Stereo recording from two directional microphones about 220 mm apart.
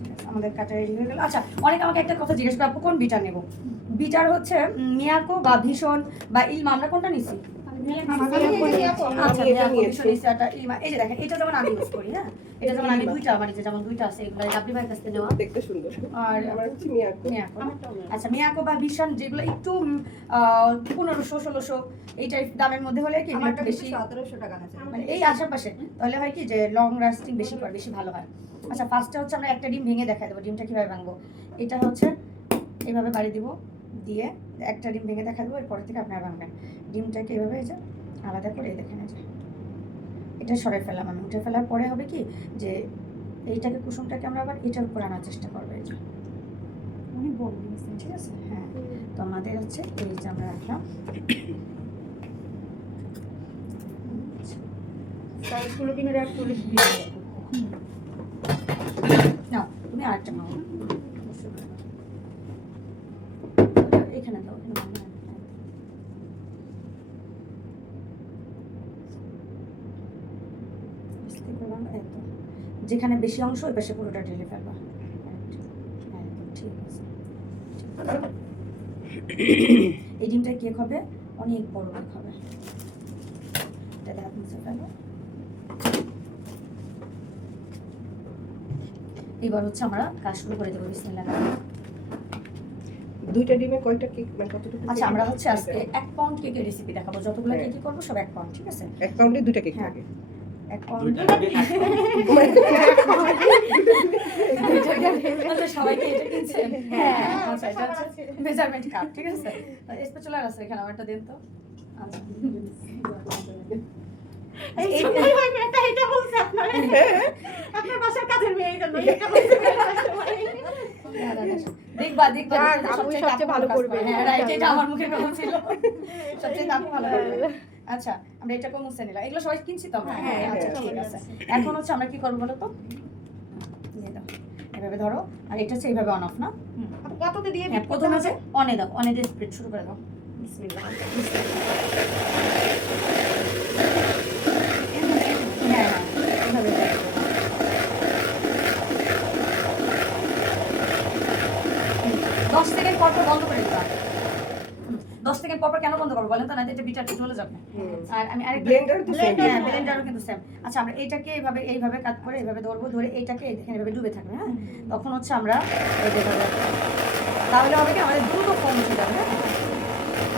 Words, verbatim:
আমাদের কাটা রেডি হয়ে গেল। আচ্ছা, অনেক আমাকে একটা কথা জিজ্ঞেস করে, আপু কোন বিটা নেব? বিটার হচ্ছে মিয়াকো বা ভীষণ বা ইলমা, আমরা কোনটা নিছি? এই যে দেখেন, এটা যেমন আমি ইউজ করি, হ্যাঁ এটা যেমন আমি দুইটা আমার যেমন দুইটা আছে, এগুলো লাভলি ভাইয়ের কাছ থেকে নেওয়া, দেখতে সুন্দর। আর আমার হচ্ছে মিয়াকো। মিয়াকো আচ্ছা, মিয়াকো বা ভীষণ যেগুলো একটু পনেরোশো ষোলোশো এই টাইপ দামের মধ্যে হলে কি একটা বেশি সতেরোশো টাকা আছে, মানে এই আশেপাশে, তাহলে হয় কি যে লং লাস্টিং বেশি করে, বেশি ভালো হয়। আচ্ছা, ফার্স্টে হচ্ছে আমরা একটা ডিম ভেঙে দেখাই দেবো। ডিমটা কীভাবে ভাঙবো, এটা হচ্ছে এইভাবে বাড়ি দিব, দিয়ে একটা ডিম ভেঙে দেখা দেবো, এরপরে থেকে আপনারা ভাঙবেন। ডিমটাকে এইভাবে এই যে আলাদা করে দেখে না, যে এটা সরাই ফেলাম আমি, উঠে ফেলার পরে হবে কি যে এইটাকে কুসুমটাকে আমরা আবার এটার উপর আনার চেষ্টা করবো। এই যে অনেক বড় নিয়েছেন, ঠিক আছে? হ্যাঁ, তো আমাদের হচ্ছে এই যে আমরা রাখলাম, সাইডগুলো কিনে রাখ পুলিশ দিয়ে নাও। তুমি আরেকটা নাও, এখানে দাও। যেখানে বেশি অংশ ওই পাশে পুরোটা ঢেলে ফেলবা। ঠিক আছে, এই ডিমটা কেক হবে, অনেক বড় কেক হবে। এটা হাত মুছে ফেলো। এবার হচ্ছে আমরা কাজ শুরু করে দেবো। বিসমিল্লাহ। দুইটা ডিমে কয়টা কেক, মানে কতটুকু? আচ্ছা, আমরা হচ্ছে আজকে এক পাউন্ড কেকের রেসিপি দেখাবো। যতগুলো কেক করব সব এক পাউন্ড, ঠিক আছে? এক পাউন্ডে দুইটা কেক থাকে। এক পাউন্ড সবাইকে এটা কিনছেন? হ্যাঁ, আচ্ছা, এটা হচ্ছে মেজারমেন্ট কাপ, ঠিক আছে? স্প্যাচুলার আছে এখানে, আমারটা দেন তো। আচ্ছা, এই সময় হয় এটা এটা বলছে আপনারা, আপনার বাসার কাজের মেয়ে জন্য এটা বলছে। দেখবা দেখবা সবচেয়ে ভালো করবে। হ্যাঁ রাইট, এটা আমার মুখে কথা ছিল, সবচেয়ে আপু ভালো করবে। আচ্ছা, আমরা এটা কোন মুছে নিলাম, এগুলো সবাই কিনছি তো আমরা। হ্যাঁ আচ্ছা, ঠিক আছে। এখন হচ্ছে আমরা কি করব বলো তো? নিয়ে দাও, এভাবে ধরো, আর এটা হচ্ছে এইভাবে অন অফ না? আপু কততে দিয়ে দিই? প্রথমে আছে অনে দাও, অনে দিয়ে স্প্রেড শুরু করে দাও। বিসমিল্লাহ। হ্যাঁ এভাবে দশ সেকেন্ড পর পর বন্ধ করে দিবা। দশ সেকেন্ড পর পর কেন বন্ধ করবো বলেন তো? না এটা বিটারটা চলে যাবে। আর আমি আরেক ব্লেন্ডারও তো সেম, হ্যাঁ ব্লেন্ডারও কিন্তু সেম। আচ্ছা, আমরা এইটাকে এইভাবে এইভাবে কাট করে এইভাবে ধরবো, ধরে এইটাকে এখানে এইভাবে ডুবে থাকবে। হ্যাঁ, তখন হচ্ছে আমরা এইভাবে, তাহলে হবে কি আমাদের দ্রুত ফর্ম উঠে যাবে।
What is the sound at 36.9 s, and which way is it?
A woman's voice, 15° left (ahead or behind).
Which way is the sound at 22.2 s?
15° left (ahead or behind).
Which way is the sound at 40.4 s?
15° left (ahead or behind).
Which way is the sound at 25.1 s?
15° left (ahead or behind).